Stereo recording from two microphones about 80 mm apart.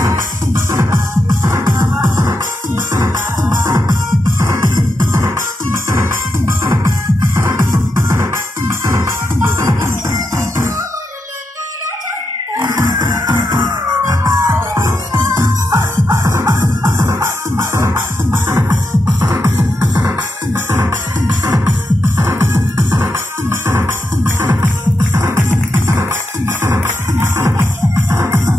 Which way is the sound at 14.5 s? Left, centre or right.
Right.